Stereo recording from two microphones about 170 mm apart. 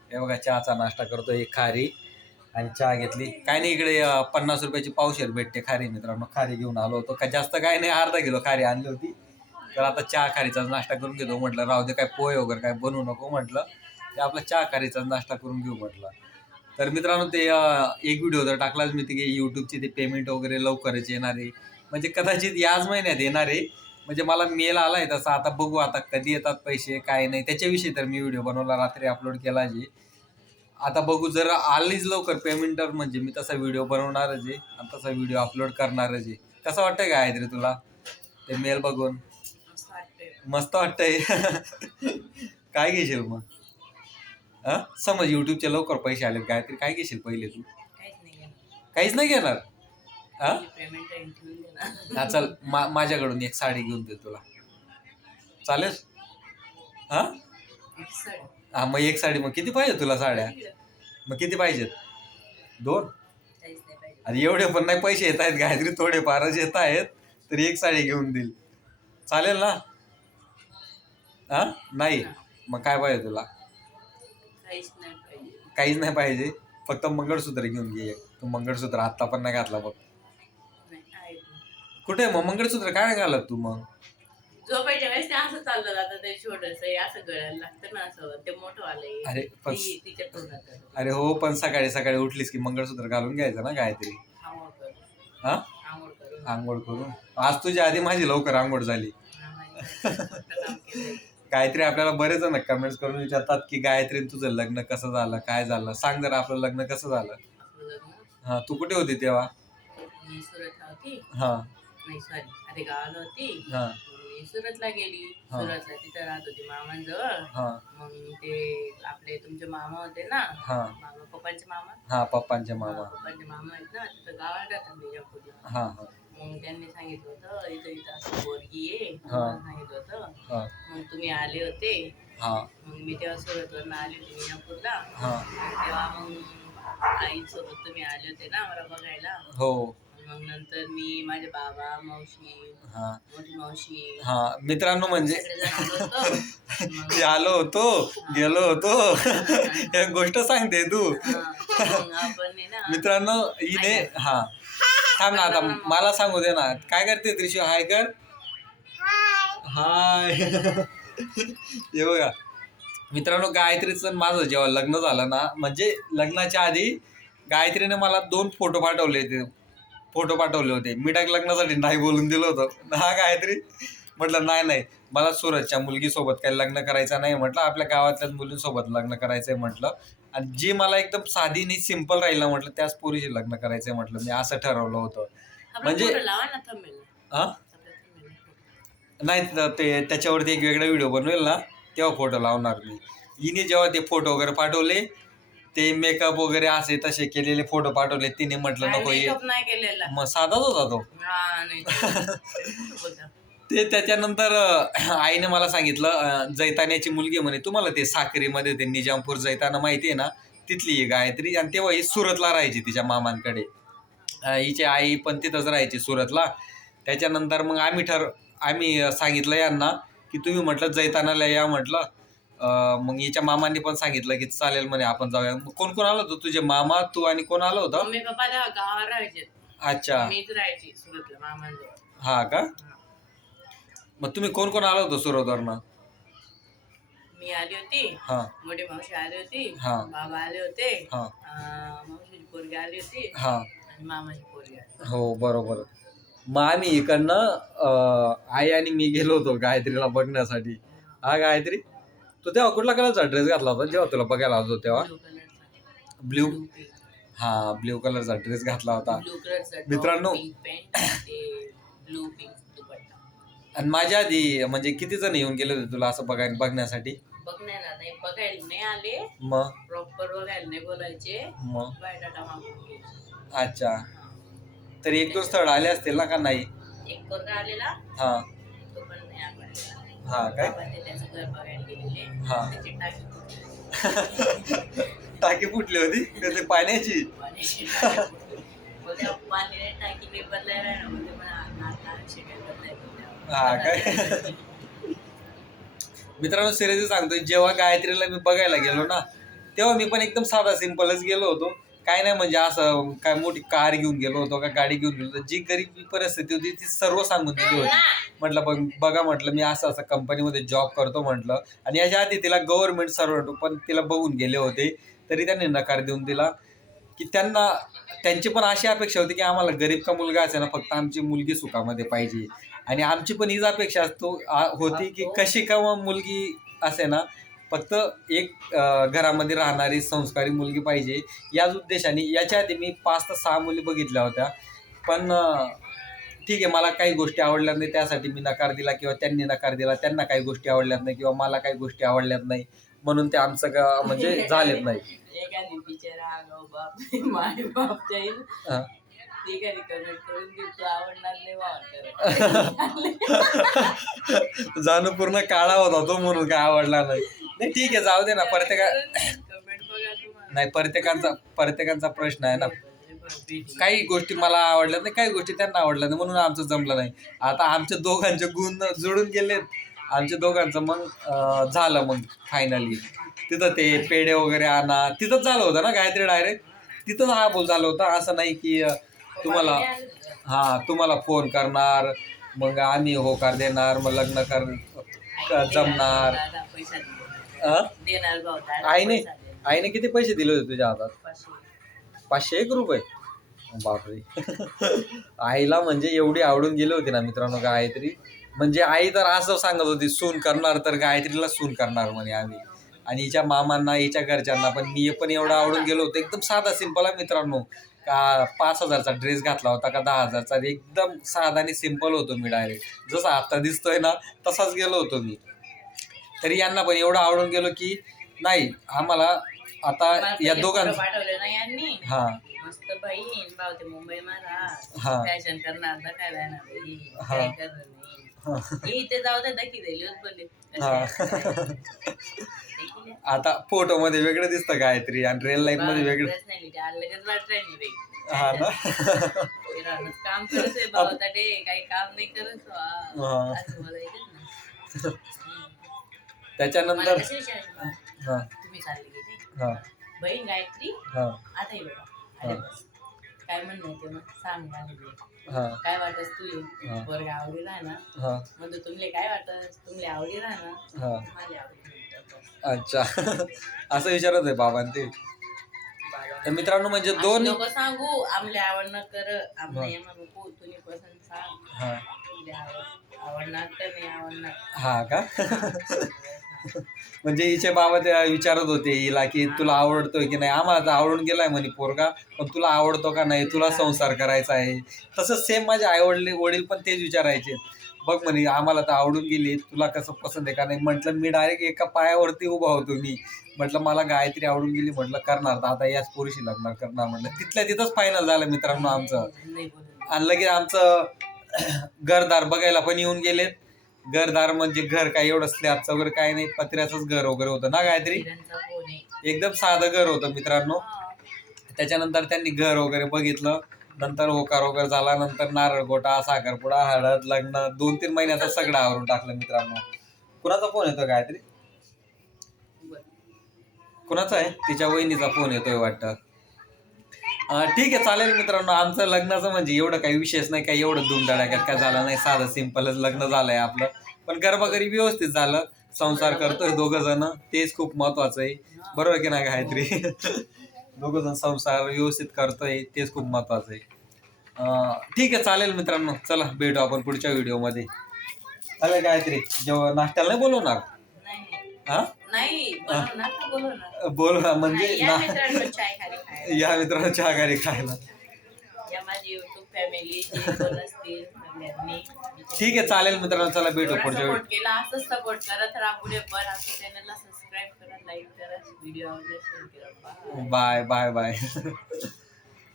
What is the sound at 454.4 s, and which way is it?
Speech, 15° right (ahead or behind).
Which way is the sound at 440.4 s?
10° left (ahead or behind).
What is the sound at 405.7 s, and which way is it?
Speech, centre (ahead or behind).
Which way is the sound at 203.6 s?
5° left (ahead or behind).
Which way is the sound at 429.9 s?
20° right (ahead or behind).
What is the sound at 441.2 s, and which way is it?
A woman's voice, 15° right (ahead or behind).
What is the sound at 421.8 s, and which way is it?
Speech, 5° left (ahead or behind).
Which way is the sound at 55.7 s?
Centre (ahead or behind).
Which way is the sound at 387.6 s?
5° left (ahead or behind).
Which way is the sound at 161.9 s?
20° left (ahead or behind).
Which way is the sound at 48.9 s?
5° left (ahead or behind).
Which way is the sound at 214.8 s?
5° left (ahead or behind).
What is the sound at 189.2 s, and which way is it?
Speech, 5° left (ahead or behind).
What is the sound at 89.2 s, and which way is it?
Speech, centre (ahead or behind).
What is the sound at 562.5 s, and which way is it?
A man's voice, 10° left (ahead or behind).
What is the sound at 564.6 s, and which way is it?
Speech, 10° right (ahead or behind).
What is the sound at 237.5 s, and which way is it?
Speech, 10° right (ahead or behind).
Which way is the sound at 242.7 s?
15° right (ahead or behind).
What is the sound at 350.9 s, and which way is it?
Speech, 25° right (ahead or behind).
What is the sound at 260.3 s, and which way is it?
A woman's voice, 15° right (ahead or behind).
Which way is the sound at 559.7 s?
15° right (ahead or behind).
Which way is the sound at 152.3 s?
15° right (ahead or behind).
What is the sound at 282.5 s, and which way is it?
A man's voice, 5° left (ahead or behind).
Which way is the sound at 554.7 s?
15° right (ahead or behind).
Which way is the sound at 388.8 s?
5° left (ahead or behind).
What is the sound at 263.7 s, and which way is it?
A man's voice, 5° left (ahead or behind).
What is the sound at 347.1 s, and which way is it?
Speech, 20° right (ahead or behind).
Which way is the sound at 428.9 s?
20° right (ahead or behind).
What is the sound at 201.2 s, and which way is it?
A woman's voice, 15° right (ahead or behind).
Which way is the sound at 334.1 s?
10° left (ahead or behind).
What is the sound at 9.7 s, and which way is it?
Speech, 5° left (ahead or behind).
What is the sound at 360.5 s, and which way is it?
Speech, centre (ahead or behind).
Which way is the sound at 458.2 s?
5° left (ahead or behind).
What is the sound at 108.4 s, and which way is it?
A man's voice, 5° left (ahead or behind).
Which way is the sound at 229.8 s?
5° left (ahead or behind).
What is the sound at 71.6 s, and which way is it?
Speech, centre (ahead or behind).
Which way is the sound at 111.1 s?
15° right (ahead or behind).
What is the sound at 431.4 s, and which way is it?
Music, 5° left (ahead or behind).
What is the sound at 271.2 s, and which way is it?
A woman's voice, 10° right (ahead or behind).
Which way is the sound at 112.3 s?
15° right (ahead or behind).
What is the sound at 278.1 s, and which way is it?
A man's voice, 10° left (ahead or behind).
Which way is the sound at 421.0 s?
20° right (ahead or behind).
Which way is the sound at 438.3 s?
10° left (ahead or behind).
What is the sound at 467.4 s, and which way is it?
Speech, 30° right (ahead or behind).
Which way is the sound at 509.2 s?
10° left (ahead or behind).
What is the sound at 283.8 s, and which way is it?
A man's voice, 5° left (ahead or behind).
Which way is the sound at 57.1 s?
5° left (ahead or behind).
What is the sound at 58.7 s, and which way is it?
A man's voice, centre (ahead or behind).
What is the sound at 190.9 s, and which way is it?
Speech, 5° left (ahead or behind).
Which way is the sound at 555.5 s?
10° left (ahead or behind).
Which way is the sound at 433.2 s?
5° left (ahead or behind).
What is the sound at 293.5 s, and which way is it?
Speech, 5° left (ahead or behind).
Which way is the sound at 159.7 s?
55° left (ahead or behind).